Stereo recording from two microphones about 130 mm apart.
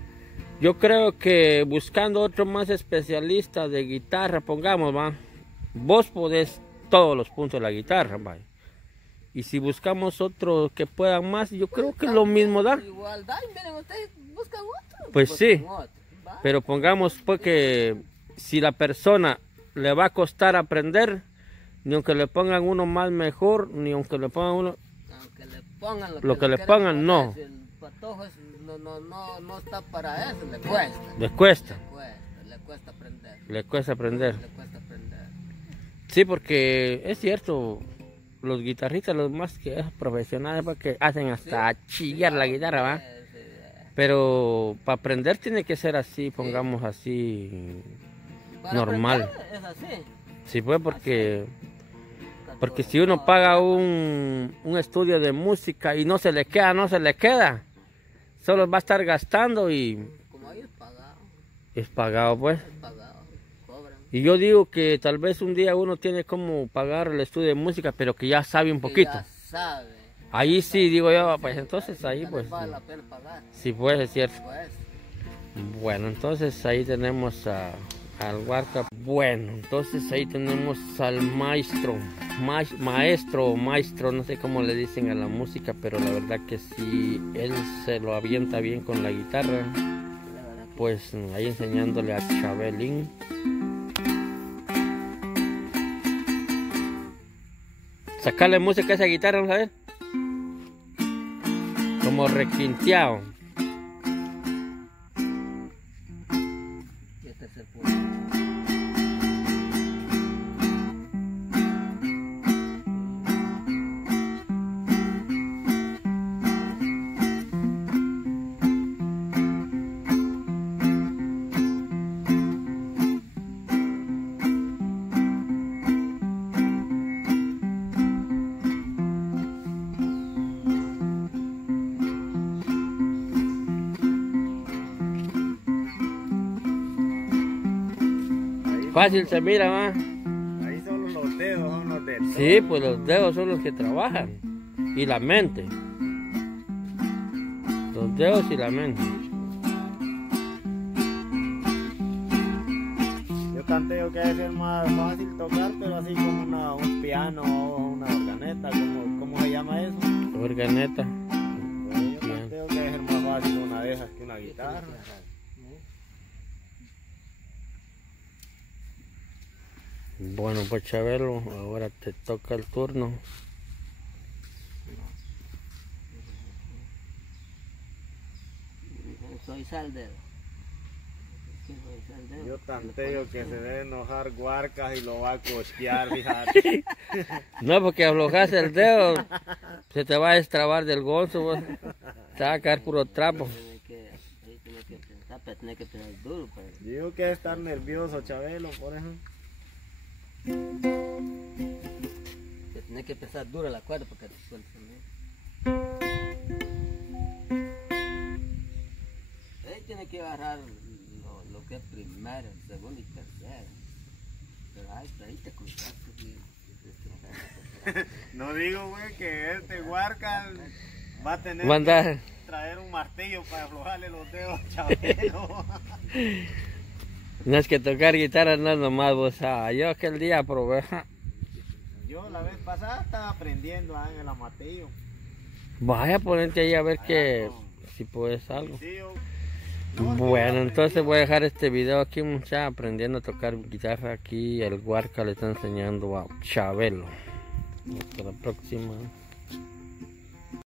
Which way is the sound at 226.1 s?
Centre (ahead or behind).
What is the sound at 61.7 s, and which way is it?
Speech, 15° left (ahead or behind).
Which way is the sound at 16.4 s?
Centre (ahead or behind).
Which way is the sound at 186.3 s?
10° left (ahead or behind).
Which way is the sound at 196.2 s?
5° right (ahead or behind).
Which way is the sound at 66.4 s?
5° right (ahead or behind).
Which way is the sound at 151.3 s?
15° right (ahead or behind).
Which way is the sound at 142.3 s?
10° left (ahead or behind).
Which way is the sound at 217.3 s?
Centre (ahead or behind).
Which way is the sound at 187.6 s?
Centre (ahead or behind).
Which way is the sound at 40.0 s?
15° right (ahead or behind).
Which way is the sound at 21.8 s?
10° right (ahead or behind).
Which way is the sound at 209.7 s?
15° left (ahead or behind).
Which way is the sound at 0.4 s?
10° left (ahead or behind).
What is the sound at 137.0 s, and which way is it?
Music, 20° right (ahead or behind).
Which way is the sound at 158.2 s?
30° right (ahead or behind).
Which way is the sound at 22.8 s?
15° right (ahead or behind).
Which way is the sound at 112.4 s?
30° right (ahead or behind).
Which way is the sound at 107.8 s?
20° right (ahead or behind).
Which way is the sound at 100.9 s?
10° right (ahead or behind).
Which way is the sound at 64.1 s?
15° left (ahead or behind).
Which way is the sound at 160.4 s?
5° left (ahead or behind).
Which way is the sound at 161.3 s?
25° right (ahead or behind).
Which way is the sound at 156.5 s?
90° right.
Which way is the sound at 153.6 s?
90° right.